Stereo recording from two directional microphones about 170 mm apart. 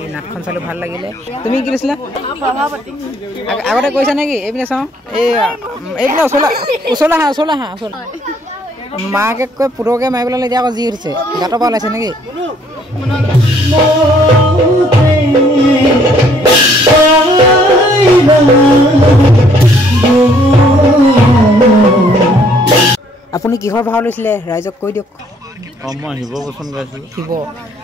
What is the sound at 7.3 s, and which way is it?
Speech, 25° right (ahead or behind).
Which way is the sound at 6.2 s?
20° right (ahead or behind).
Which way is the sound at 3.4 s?
5° left (ahead or behind).